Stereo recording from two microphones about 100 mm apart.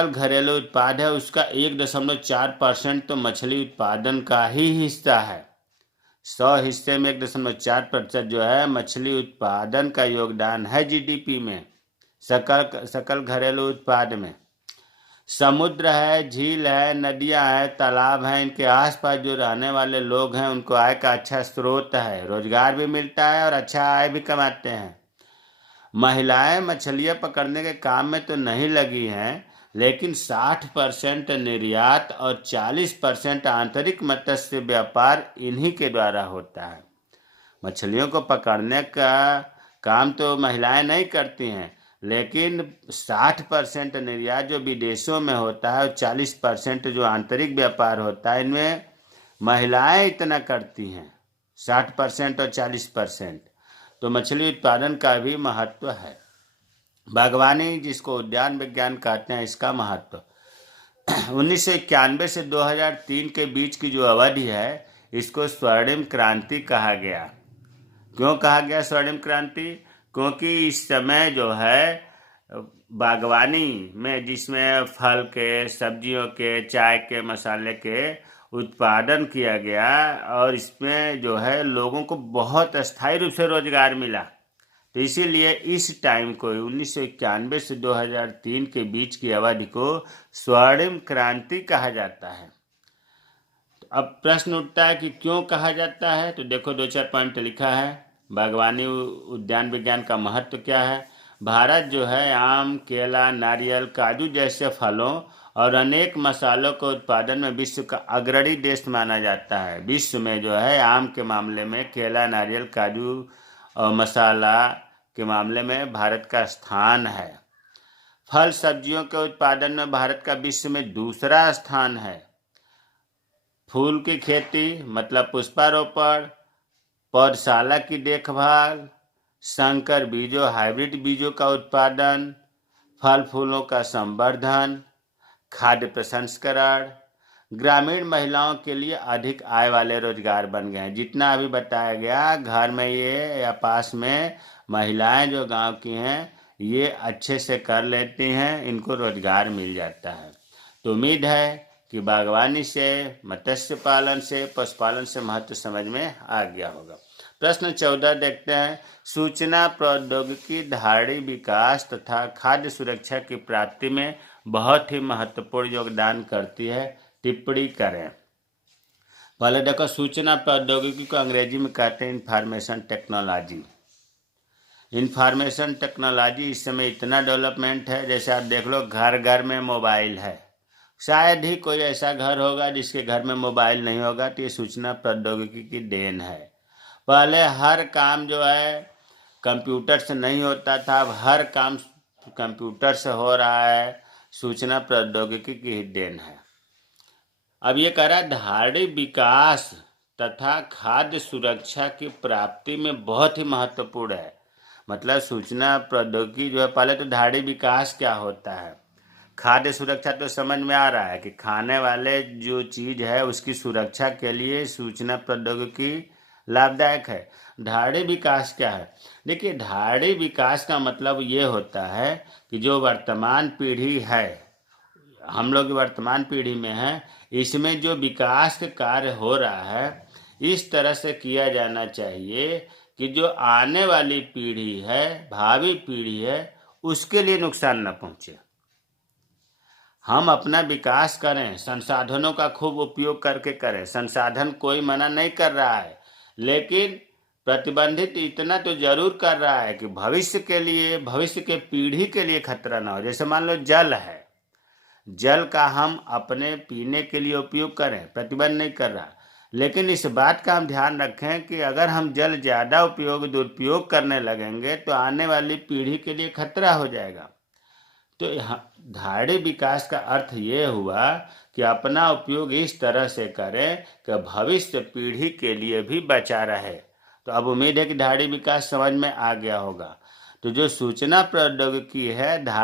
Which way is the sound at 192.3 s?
40° right (ahead or behind).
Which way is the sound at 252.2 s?
30° right (ahead or behind).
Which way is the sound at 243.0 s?
30° right (ahead or behind).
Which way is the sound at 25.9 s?
40° right (ahead or behind).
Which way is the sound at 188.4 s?
50° right (ahead or behind).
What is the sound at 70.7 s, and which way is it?
A man's voice, 30° right (ahead or behind).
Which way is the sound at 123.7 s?
50° right (ahead or behind).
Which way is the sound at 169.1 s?
40° right (ahead or behind).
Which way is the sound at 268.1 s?
55° right (ahead or behind).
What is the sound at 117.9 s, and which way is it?
Speech, 45° right (ahead or behind).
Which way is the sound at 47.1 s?
35° right (ahead or behind).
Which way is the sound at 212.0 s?
30° right (ahead or behind).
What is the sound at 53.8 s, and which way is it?
Speech, 45° right (ahead or behind).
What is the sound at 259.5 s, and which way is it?
Speech, 40° right (ahead or behind).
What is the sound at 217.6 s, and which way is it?
Speech, 45° right (ahead or behind).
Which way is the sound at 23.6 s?
40° right (ahead or behind).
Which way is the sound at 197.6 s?
60° right (ahead or behind).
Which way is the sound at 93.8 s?
50° right (ahead or behind).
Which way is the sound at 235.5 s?
50° right (ahead or behind).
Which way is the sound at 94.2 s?
55° right (ahead or behind).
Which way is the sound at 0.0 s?
40° right (ahead or behind).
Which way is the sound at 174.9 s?
40° right (ahead or behind).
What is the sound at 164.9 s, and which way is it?
Speech, 20° right (ahead or behind).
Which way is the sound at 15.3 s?
50° right (ahead or behind).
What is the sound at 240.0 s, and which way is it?
Speech, 35° right (ahead or behind).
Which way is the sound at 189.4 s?
45° right (ahead or behind).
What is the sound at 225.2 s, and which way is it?
Speech, 50° right (ahead or behind).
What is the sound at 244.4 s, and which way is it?
Speech, 50° right (ahead or behind).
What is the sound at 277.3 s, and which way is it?
Speech, 35° right (ahead or behind).